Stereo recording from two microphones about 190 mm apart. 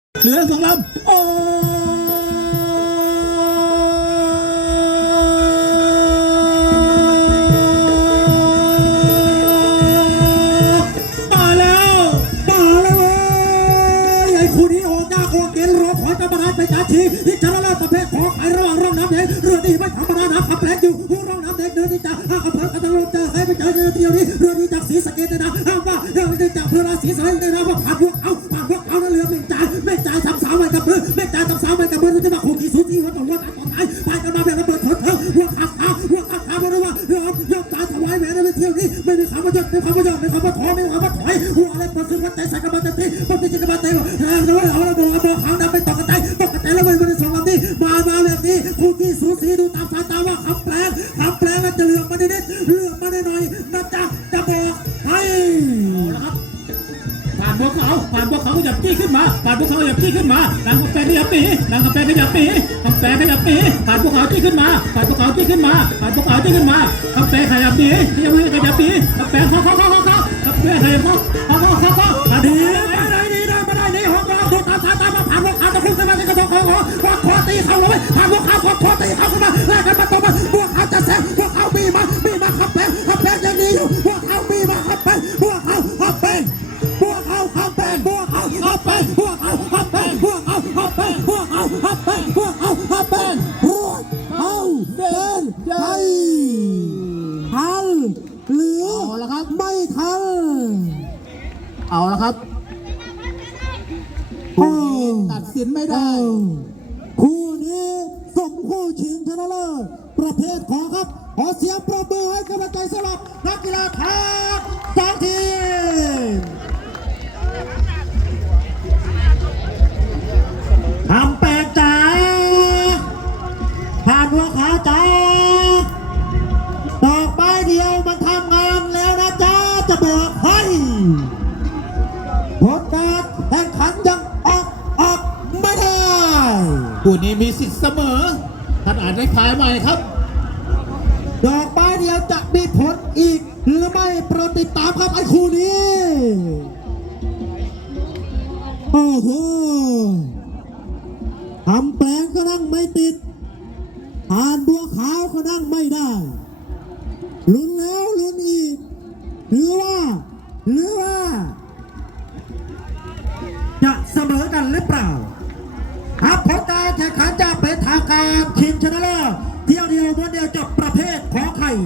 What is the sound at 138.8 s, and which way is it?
Speech, 35° left (ahead or behind).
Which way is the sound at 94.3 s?
25° right (ahead or behind).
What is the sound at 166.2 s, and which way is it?
Speech, 55° left (ahead or behind).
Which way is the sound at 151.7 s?
40° left (ahead or behind).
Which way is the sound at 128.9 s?
35° left (ahead or behind).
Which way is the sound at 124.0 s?
45° left (ahead or behind).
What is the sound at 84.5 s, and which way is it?
Music, 50° right (ahead or behind).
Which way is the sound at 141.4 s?
35° left (ahead or behind).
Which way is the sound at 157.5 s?
45° left (ahead or behind).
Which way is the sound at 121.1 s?
50° left (ahead or behind).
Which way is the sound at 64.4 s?
65° right (ahead or behind).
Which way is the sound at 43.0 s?
65° right (ahead or behind).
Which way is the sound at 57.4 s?
65° right (ahead or behind).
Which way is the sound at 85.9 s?
50° right (ahead or behind).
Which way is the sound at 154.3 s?
40° left (ahead or behind).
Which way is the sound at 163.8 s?
55° left (ahead or behind).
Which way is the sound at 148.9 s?
35° left (ahead or behind).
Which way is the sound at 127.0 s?
40° left (ahead or behind).